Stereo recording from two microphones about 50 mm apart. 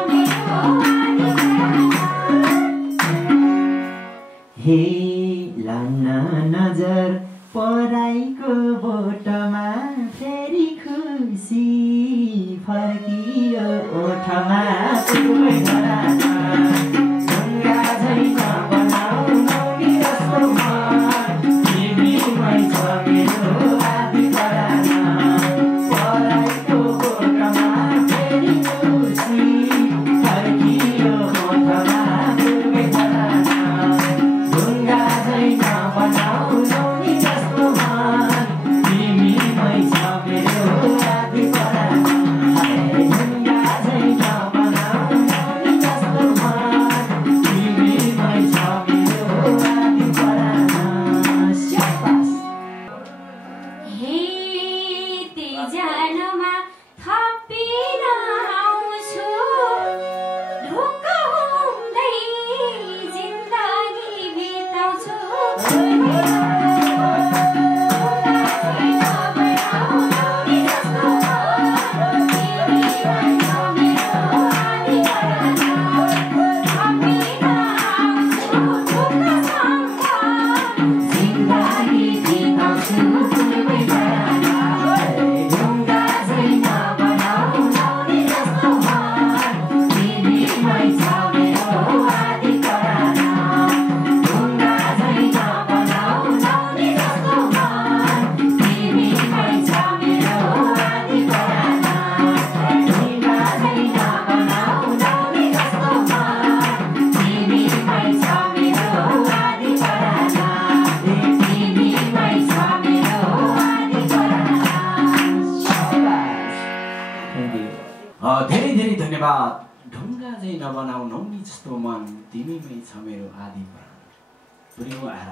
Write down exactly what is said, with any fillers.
हे लाना नजर पराईको बोटमा फेरि खुसी फर्कियो ओठमा ढुङ्गा झैन बनाऊ नौनी जस्तो मन तिमी मै छ मेरो आदि पराना पराईको बोटमा फेरि खुसी फर्कियो ओठमा ढुङ्गा झैन बनाऊ नौनी जस्तो मन तिमी मै छ मेरो आदि पराना ढुङ्गा झैन बनाऊ नौनी जस्तो मन तिमी मै छ मेरो आदि पराना स्याबास हे तिजानमा थपिन आउँछु ढुक्क हुँदै जिन्दगी बिताउँछु धेरै धेरै धन्यवाद। ढुङ्गा झैं नबनाऊ नौनी जस्तो मन तिमीमै छ मेरो आदि पराना।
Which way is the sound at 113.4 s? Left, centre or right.
Centre.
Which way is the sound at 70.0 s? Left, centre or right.
Centre.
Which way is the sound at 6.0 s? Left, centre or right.
Centre.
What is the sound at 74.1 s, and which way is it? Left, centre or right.
Music, centre.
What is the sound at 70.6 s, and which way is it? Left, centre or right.
Music, centre.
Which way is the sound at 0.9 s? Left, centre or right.
Left.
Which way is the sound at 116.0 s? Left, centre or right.
Centre.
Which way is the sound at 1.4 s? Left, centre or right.
Centre.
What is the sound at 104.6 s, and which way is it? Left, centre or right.
Music, centre.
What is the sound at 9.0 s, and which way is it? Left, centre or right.
Mantra, centre.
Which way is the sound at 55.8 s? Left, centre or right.
Left.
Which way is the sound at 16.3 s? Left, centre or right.
Left.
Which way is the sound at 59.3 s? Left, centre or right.
Left.